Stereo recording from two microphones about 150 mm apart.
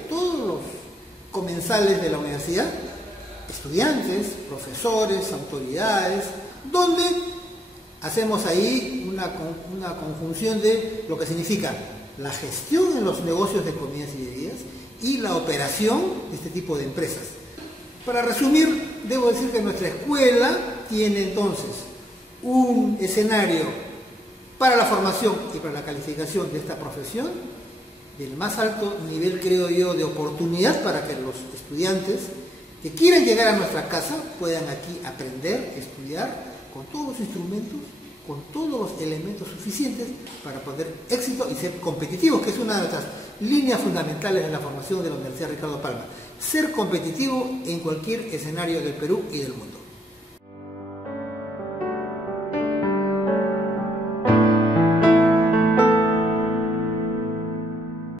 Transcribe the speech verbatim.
todos los comensales de la universidad, estudiantes, profesores, autoridades, donde hacemos ahí una, una conjunción de lo que significa la gestión en los negocios de comidas y bebidas y la operación de este tipo de empresas. Para resumir, debo decir que nuestra escuela tiene entonces un escenario para la formación y para la calificación de esta profesión del más alto nivel, creo yo, de oportunidad para que los estudiantes que quieran llegar a nuestra casa puedan aquí aprender, estudiar con todos los instrumentos, con todos los elementos suficientes para poder éxito y ser competitivos, que es una de nuestras líneas fundamentales de la formación de la Universidad Ricardo Palma. Ser competitivo en cualquier escenario del Perú y del mundo.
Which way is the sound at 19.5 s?
15° left (ahead or behind).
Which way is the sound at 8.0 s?
20° left (ahead or behind).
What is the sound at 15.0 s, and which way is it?
A man's voice, 20° left (ahead or behind).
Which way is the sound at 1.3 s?
20° left (ahead or behind).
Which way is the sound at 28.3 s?
15° left (ahead or behind).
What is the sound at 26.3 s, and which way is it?
A man's voice, 20° left (ahead or behind).